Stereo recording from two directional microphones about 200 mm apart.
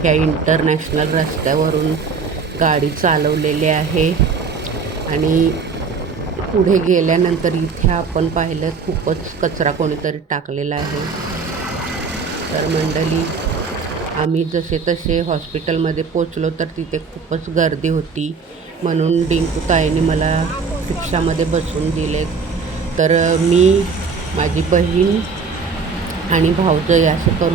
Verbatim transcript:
ह्या इंटरनॅशनल रस्त्यावरून गाडी चालवलेली आहे आणि पुढे गेल्यानंतर इथे आपण पाहिलं खूपच कचरा कोणीतरी टाकलेला आहे. तर मंडळी, आम्ही जसे तसे हॉस्पिटलमध्ये पोचलो तर तिथे खूपच गर्दी होती, म्हणून डिंकूताईंनी मला रिक्षामध्ये बसवून दिले. तर मी, माझी बहीण आणि भाऊजय असं करून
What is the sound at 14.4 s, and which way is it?
Speech, 35° right (ahead or behind).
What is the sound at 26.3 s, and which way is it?
Speech, 35° right (ahead or behind).